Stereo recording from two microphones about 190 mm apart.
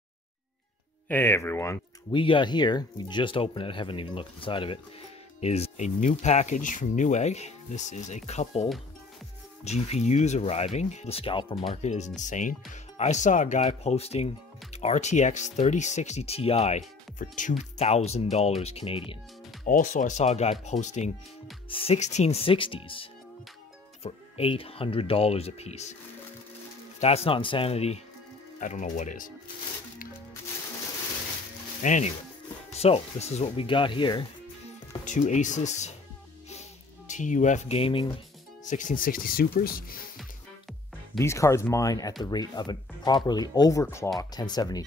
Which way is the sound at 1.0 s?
10° left (ahead or behind).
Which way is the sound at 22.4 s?
30° left (ahead or behind).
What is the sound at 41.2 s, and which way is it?
Speech, 15° left (ahead or behind).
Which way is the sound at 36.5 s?
35° left (ahead or behind).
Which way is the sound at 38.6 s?
40° left (ahead or behind).